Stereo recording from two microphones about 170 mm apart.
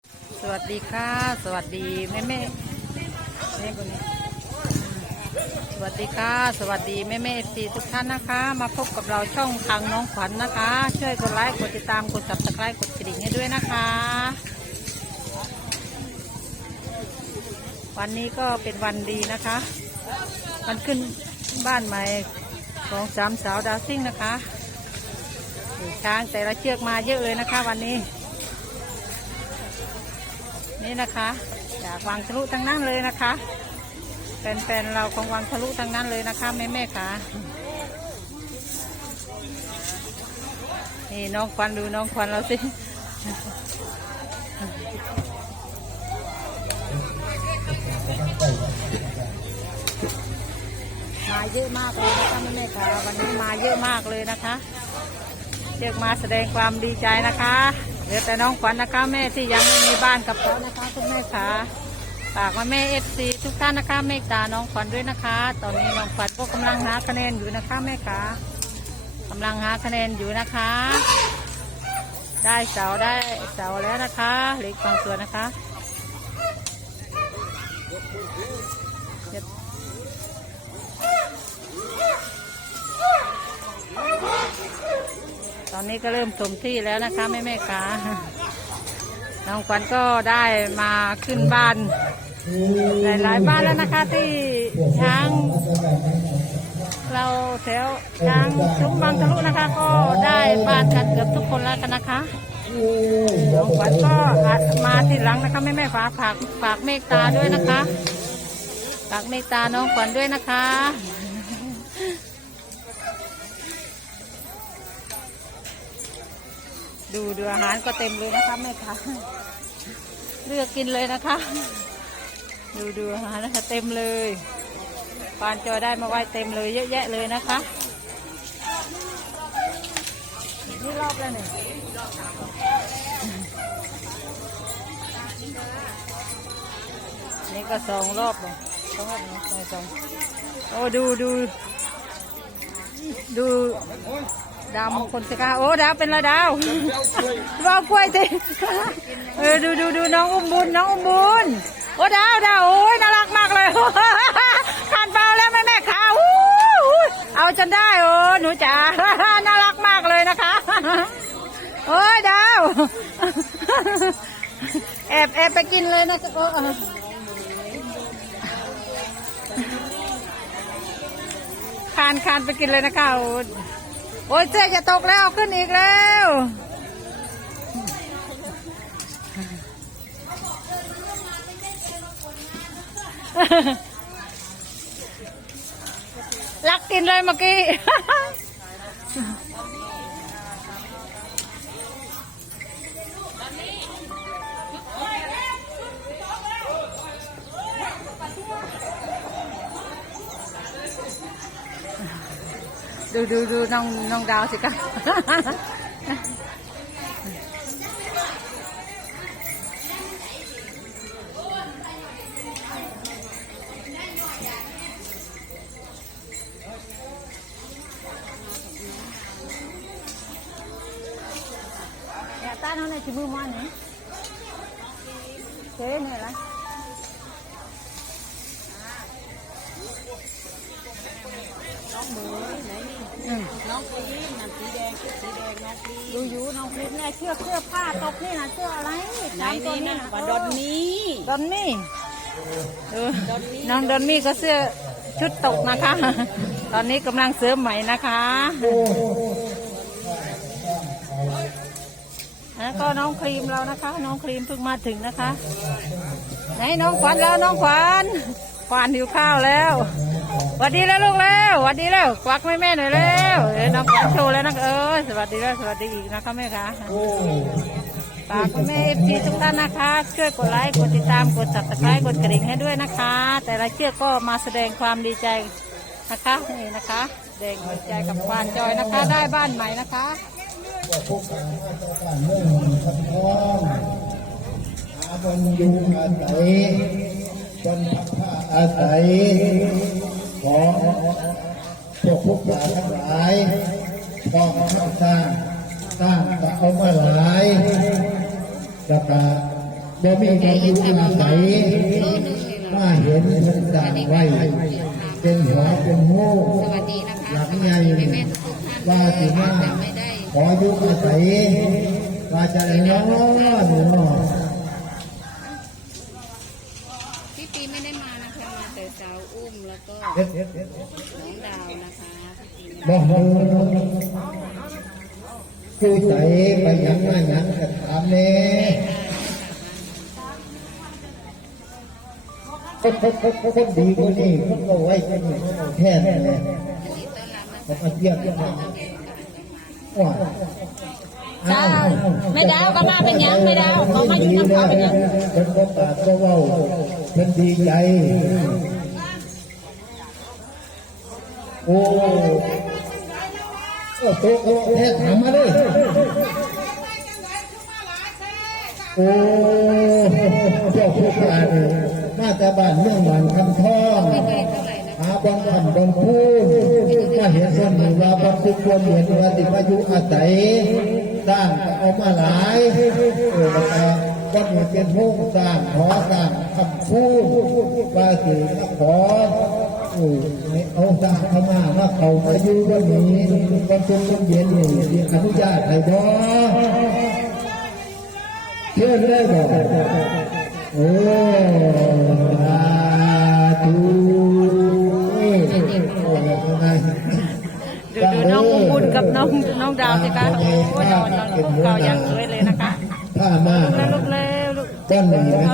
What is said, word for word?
สวัสดีค่ะสวัสดีแม่แม่แม่คนนี้สวัสดีค่ะสวัสดีแม่แม่เอฟซีทุกท่านนะคะมาพบกับเราช่องทางน้องขวัญ นะคะช่วยกดไลค์กดติดตามกดซับสไครบ์กดกระดิ่งให้ด้วยนะคะวันนี้ก็เป็นวันดีนะคะมันขึ้นบ้านใหม่ของสามสาวดาวซิ่งนะคะช้างแต่ละเชือกมาเยอะเลยนะคะวันนี้นี่นะคะจากวังทะลุทั้งนั้นเลยนะคะแฟนๆเราของวังทะลุทั้งนั้นเลยนะคะแม่แม่ค่ะนี่น้องควันดูน้องควันเราสิมาเยอะมากเลยนะคะแม่แม่ค่ะวันนี้มาเยอะมากเลยนะคะเชือกมาแสดงความดีใจนะคะเหลือแต่น้องขวัญ นะคะแม่ที่ยังไม่มีบ้านกับเขานะคะคุณแม่ค่ะฝากมาแม่เอฟซีทุกท่านนะคะเมตตาน้องขวัญด้วยนะคะตอนนี้น้องขวัญก็กำลังหาคะแนนอยู่นะคะแม่ค่ะกำลังหาคะแนนอยู่นะคะได้เสาได้เสาแล้วนะคะเหล็กบางส่วนนะคะตอนนี้ก็เริ่มถมที่แล้วนะคะแม่แม่ค่ะน้องขวัญก็ได้มาขึ้นบ้านหลายๆบ้านแล้วนะคะที่ช้างเราแถวช้างชุมบางทะลุนะคะก็ได้บ้านกันเกือบทุกคนแล้วกันนะคะน้องขวัญก็มาทีหลังนะคะแม่แม่ฝากฝากฝากเมตตาด้วยนะคะฝากเมตตาน้องขวัญด้วยนะคะดูดูอาหารก็เต็มเลยนะคะแม่ค่ะเลือกกินเลยนะคะดูดูอาหารนะคะเต็มเลยปานจอยได้มาไว้เต็มเลยเยอะแยะเลยนะคะนี่รอบแล้วเนี่ยนี่ก็สองรอบเลยสองรอบสองสองโอ้ดูดูดูดาวมงคลสิคะโอ้ดาวเป็นละดาวว่ากล้วยสิเออดูดูดูน้องอุ้มบุญน้องอุ้มบุญโอ้ดาวดาวโอ้ยน่ารักมากเลยทานเปล่าแล้วแม่แม่ขาเอาจนได้โอ้หนูจ๋าน่ารักมากเลยนะคะโอ้ยดาวแอบแอบไปกินเลยนะโอ้คานคานไปกินเลยนะคะโอ้ยเสื้อจะตกแล้วขึ้นอีกแล้วลักกินเลยเมื่อกี้ดูดูดูน้องน้องดาวสิคะ nhà ta nó này chỉ mưa mưa này thế này là nón mới đấy nón kín làmสีแดงสีแดงนอนkíนดูอยู่นอนkíนเนี่ยเสื้อเสื้อผ้าตกนี่นะเสื้ออะไรไหนนี่นะว่าดอนมี่ดอนมี่เออน้องดอนมี่ก็เสื้อชุดตกนะคะตอนนี้กำลังเสริมใหม่นะคะแล้วก็น้องครีมเรานะคะน้องครีมเพิ่งมาถึงนะคะไหนน้องขวัญแล้วน้องขวัญขวัญหิวข้าวแล้วสวัสดีแล้วลูกแล้วสวัสดีแล้วควักแม่แม่หน่อยแล้วเอ้ยน้องขวัญโชว์แล้วนะเออสวัสดีแล้วสวัสดีอีกนะคะแม่ค่ะฝากแม่เอฟซีทุกท่านนะคะช่วยกดไลค์กดติดตามกดซับสไครบ์กดกระดิ่งให้ด้วยนะคะแต่ละเชือกก็มาแสดงความดีใจนะคะนี่นะคะแสดงดีใจกับควานจอยนะคะได้บ้านใหม่นะคะพวกการว่าจะการเรื่องขัดข้องอาบนอยู่อาศัยบนพักผ้าอาศัยของพวกพวกการทั้งหลายต้องสร้างสร้างก็เอามาหลายแล้วก็บ่มีการอยู่อาศัยมาเห็นมันดังไว้เป็นหัวเป็นหูหลังใหญ่ว่าสิมาขออยู่อาศัยว่าจะได้น้องน้องน้องหนูพี่ปีไม่ได้มานะคะมาแต่สาวอุ้มแล้วก็น้องดาวนะคะบอกน้องคือใจไปยังมายังกระทำเน่คนดีคนนี้คนเอาไว้คนนี้เอาแค่นั้นเลยเขามาเยี่ยมเยี่ยมจ้าไม่ดาวก็มาเป็นยังไม่ดาวเขามาอยู่กับเขาเป็นยังเป็นคนตาโตเว้าเป็นดีใจโอ้โอ้โตโอ้แค่ถามมาเลยโอ้เจ้าผู้การมาแต่บ้านเมืองบ้านคำท่องหาบนขันบนพูนมาเห็นคนหนึ่งว่าบนทุกคนเห็นว่าติมาอยู่อาศัยสร้างเอามาหลายเออแล้วก็มีเป็นห้องสร้างหอสร้างคำพูนว่าสิมาขอเอาสร้างเข้ามาว่าเขามาอยู่วันนี้บนทุกคนเห็นนี่อนุญาตให้บ่เชื่อได้บ่โอ้สาธุดูดูน้องบุญกับน้องน้องดาวสิคะโอ้ยนอนนอนคุกเก่าอย่างสวยเลยนะคะถ้ามาลูกเร็วลูก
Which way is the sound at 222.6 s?
15° left (ahead or behind).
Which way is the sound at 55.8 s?
10° left (ahead or behind).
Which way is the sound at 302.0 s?
50° left (ahead or behind).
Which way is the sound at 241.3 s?
15° left (ahead or behind).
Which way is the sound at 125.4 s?
15° left (ahead or behind).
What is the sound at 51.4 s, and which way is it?
Speech, 20° left (ahead or behind).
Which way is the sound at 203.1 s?
15° left (ahead or behind).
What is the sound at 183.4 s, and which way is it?
Speech, 5° left (ahead or behind).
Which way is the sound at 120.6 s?
5° left (ahead or behind).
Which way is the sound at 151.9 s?
Centre (ahead or behind).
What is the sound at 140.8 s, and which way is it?
Speech, 15° left (ahead or behind).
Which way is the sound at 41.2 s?
5° left (ahead or behind).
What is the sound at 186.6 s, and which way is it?
Speech, 5° left (ahead or behind).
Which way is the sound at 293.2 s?
60° left (ahead or behind).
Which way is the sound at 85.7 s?
10° left (ahead or behind).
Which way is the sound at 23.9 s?
5° left (ahead or behind).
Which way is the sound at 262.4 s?
5° left (ahead or behind).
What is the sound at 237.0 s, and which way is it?
Speech, 10° left (ahead or behind).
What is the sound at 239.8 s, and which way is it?
Speech, 35° right (ahead or behind).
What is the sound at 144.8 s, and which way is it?
Speech, 15° left (ahead or behind).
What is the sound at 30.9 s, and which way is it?
Speech, 5° left (ahead or behind).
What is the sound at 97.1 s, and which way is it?
A woman's voice, 5° left (ahead or behind).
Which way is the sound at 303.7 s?
55° left (ahead or behind).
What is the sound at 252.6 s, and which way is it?
A woman's voice, 10° left (ahead or behind).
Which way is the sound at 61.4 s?
5° left (ahead or behind).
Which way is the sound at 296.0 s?
70° left (ahead or behind).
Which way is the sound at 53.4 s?
15° left (ahead or behind).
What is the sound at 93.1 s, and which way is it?
Speech, 15° left (ahead or behind).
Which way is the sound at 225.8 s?
20° left (ahead or behind).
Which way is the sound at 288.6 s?
60° left (ahead or behind).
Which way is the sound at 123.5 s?
5° left (ahead or behind).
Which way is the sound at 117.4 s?
10° left (ahead or behind).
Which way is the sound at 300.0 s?
50° left (ahead or behind).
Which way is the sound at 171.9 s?
15° left (ahead or behind).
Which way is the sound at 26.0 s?
5° left (ahead or behind).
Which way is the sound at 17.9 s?
10° left (ahead or behind).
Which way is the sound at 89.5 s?
5° left (ahead or behind).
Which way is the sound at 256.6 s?
15° left (ahead or behind).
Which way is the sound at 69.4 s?
5° left (ahead or behind).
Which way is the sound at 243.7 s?
15° left (ahead or behind).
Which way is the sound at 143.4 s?
15° left (ahead or behind).